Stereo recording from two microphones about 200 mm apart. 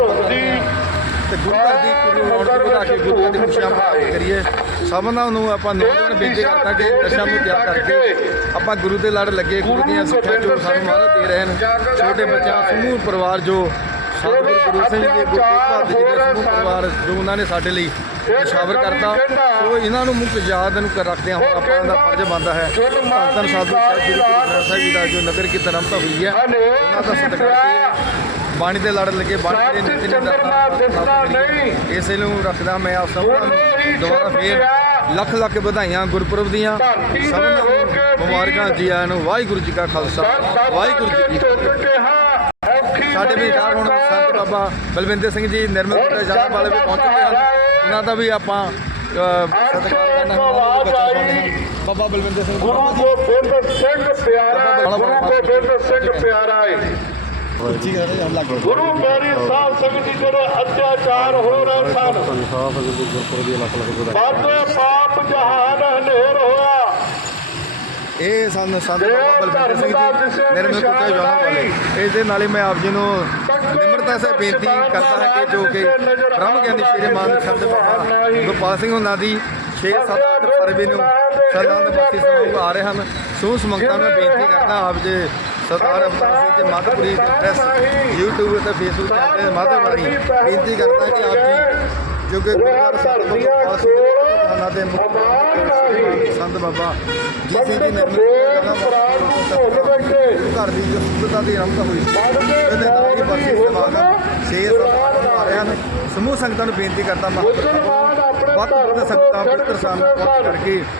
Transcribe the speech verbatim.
ਤੇ ਗੁਰੂ ਘਰ ਦੀ ਪੂਰੀ ਰੌਣਕ ਵਧਾ ਕੇ ਗੁਰੂ ਘਰ ਦੀ ਖੁਸ਼ੀਆਂ ਪ੍ਰਾਪਤ ਕਰੀਏ। ਸਭਨਾਂ ਨੂੰ ਆਪਾਂ ਨੌਜਵਾਨ ਬੇਨਤੀ ਕਰਦਾ ਕਿ ਨਸ਼ਿਆਂ ਨੂੰ ਤਿਆਗ ਕਰਕੇ ਆਪਾਂ ਗੁਰੂ ਦੇ ਲੜ ਲੱਗੇ। ਗੁਰੂ ਦੀਆਂ ਸਿੱਖਿਆ ਜੋ ਸਾਨੂੰ ਮਹਾਰਾਜ ਦੇ ਰਹੇ ਹਨ, ਛੋਟੇ ਬੱਚਿਆਂ ਸਮੂਹ ਪਰਿਵਾਰ ਜੋ ਸਤਿਗੁਰੂ ਗੁਰੂ ਸਿੰਘ ਜੀ ਦੇ ਗੁਰੂ ਤੇਗ ਬਹਾਦਰ ਜੀ ਦੇ ਸਮੂਹ ਪਰਿਵਾਰ ਜੋ ਉਹਨਾਂ ਨੇ ਸਾਡੇ ਲਈ ਨਿਸ਼ਾਵਰ ਕਰਤਾ, ਸੋ ਇਹਨਾਂ ਨੂੰ ਮੁੱਖ ਯਾਦ ਨੂੰ ਰੱਖਦੇ ਹਾਂ ਆਪਾਂ ਦਾ ਫਰਜ਼ ਬਣਦਾ ਹੈ। ਧੰਨ ਧੰਨ ਸਾਧੂ ਸਾਹਿਬ ਜੀ ਦਾ ਜੋ ਨਗਰ ਕੀਰਤਨ ਆਰੰਭ ਹੋਈ ਹੈ, ਉਹਨਾਂ ਦਾ ਸਤਿਕਾਰ ਬਾਣੀ ਦੇ ਲੜ ਲੱਗੇ ਬਾਣੀ ਦੇ ਨਿਤ ਨਿਤ ਇਸੇ ਨੂੰ ਰੱਖਦਾ। ਮੈਂ ਆਪ ਸਭ ਨੂੰ ਦੁਬਾਰਾ ਫੇਰ ਲੱਖ ਲੱਖ ਵਧਾਈਆਂ ਗੁਰਪੁਰਬ ਦੀਆਂ, ਸਭ ਨੂੰ ਮੁਬਾਰਕਾਂ ਜੀ ਆਇਆਂ ਨੂੰ। ਵਾਹਿਗੁਰੂ ਜੀ ਕਾ ਖਾਲਸਾ, ਵਾਹਿਗੁਰੂ ਜੀ ਕੀ ਫਤਿਹ। ਸਾਡੇ ਵਿਚਾਰ ਹੁਣ ਸੰਤ ਬਾਬਾ ਬਲਵਿੰਦਰ ਸਿੰਘ ਜੀ ਨਿਰਮਲ ਜਾਣ ਵਾਲੇ ਵੀ ਪਹੁੰਚੇ ਹਨ, ਉਹਨਾਂ ਦਾ ਵੀ ਆਪਾਂ ਸਤਿਕਾਰ ਕਰਨਾ। ਬਾਬਾ ਬਲਵਿੰਦਰ ਸਿੰਘ ਗੁਰੂ ਗੋਬਿੰਦ ਸਿੰਘ ਪਿਆਰਾ, ਗੁਰੂ ਗੋਬਿੰਦ ਸਿੰਘ ਪਿਆਰਾ ਹੈ। ਗੁਰੂ ਪਿਆਰੀ ਸਾਹਿਬ ਸੰਗਤ ਜੀ ਜਿਹੜੇ ਅਤਿਆਚਾਰ ਹੋ ਰਹੇ ਸਨ, ਵੱਧ ਪਾਪ ਜਹਾਨ ਹਨੇਰ ਹੋਇਆ। ਇਹ ਸਾਨੂੰ ਸੰਤ ਬਾਬਾ ਬਲਵਿੰਦਰ ਸਿੰਘ ਜੀ ਨਿਰਮਲ ਕੁੱਤੇ ਜਾਣ ਵਾਲੇ, ਇਸ ਦੇ ਨਾਲ ਹੀ ਮੈਂ ਆਪ ਜੀ ਨੂੰ ਨਿਮਰਤਾ ਸੇ ਬੇਨਤੀ ਕਰਦਾ ਹਾਂ ਕਿ ਜੋ ਕਿ ਬ੍ਰਹਮ ਗਿਆਨੀ ਸ਼੍ਰੀਮਾਨ ਸੰਤ ਬਾਬਾ ਗੁਰਪਾਲ ਸਿੰਘ ਉਹਨਾਂ ਦੀ ਛੇ ਸੱਤ ਅੱਠ ਫਰਵਰੀ ਨੂੰ ਸਰਦਾਰ ਬਾਸੀ ਸਮੂਹ ਆ ਰਹੇ ਹਨ, ਸੋ ਸਮਗਤਾਂ ਨੂੰ ਬੇਨਤੀ ਕਰਦਾ ਆਪ ਜੀ ਸਰਦਾਰ ਅਵਤਾਰ ਸਿੰਘ ਜੀ ਮਾਧੋਪੁਰੀ ਪ੍ਰੈਸ ਯੂਟਿਊਬ ਅਤੇ ਫੇਸਬੁੱਕ ਚੈਨਲ ਦੇ ਮਾਧਿਅਮ ਰਾਹੀਂ ਬੇਨਤੀ ਕਰਦਾ ਕਿ ਆਪ ਜੀ ਜੋ ਕਿ ਗੁਰਦੁਆਰਾ ਸਾਹਿਬ ਗੁਰਪਾਲ ਸਿੰਘ ਦੇ ਮੁੱਖ ਸੰਤ ਬਾਬਾ ਜੀ ਸਿੰਘ ਜੀ ਨਿਰਮਲ ਘਰ ਦੀ ਜੋ ਸੁੰਦਰਤਾ ਦੀ ਆਰੰਭ ਹੋਈ ਇਹਦੇ ਨਾਲ ਹੀ ਬਰਸੀ ਸਮਾਗਮ ਛੇ ਸੱਤ ਆ ਰਹੇ ਹਨ। ਸਮੂਹ ਸੰਗਤਾਂ ਨੂੰ ਬੇਨਤੀ ਕਰਦਾ ਵੱਧ ਤੋਂ ਵੱਧ ਸੰਗਤਾਂ ਪਵਿੱਤਰ ਸਥਾਨ ਪਹੁੰਚ ਕਰਕੇ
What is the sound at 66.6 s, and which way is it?
Vehicle, 35° left (ahead or behind).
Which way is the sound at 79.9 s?
60° left (ahead or behind).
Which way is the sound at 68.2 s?
45° left (ahead or behind).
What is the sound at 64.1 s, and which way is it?
A man's voice, 35° left (ahead or behind).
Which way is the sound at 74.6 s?
60° left (ahead or behind).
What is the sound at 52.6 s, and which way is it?
A man's voice, 35° left (ahead or behind).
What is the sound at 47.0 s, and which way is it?
Speech, 55° left (ahead or behind).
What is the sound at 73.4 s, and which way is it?
Vehicle, 60° left (ahead or behind).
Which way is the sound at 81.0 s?
60° left (ahead or behind).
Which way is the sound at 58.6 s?
40° left (ahead or behind).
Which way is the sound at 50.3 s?
35° left (ahead or behind).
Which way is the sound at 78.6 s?
10° right (ahead or behind).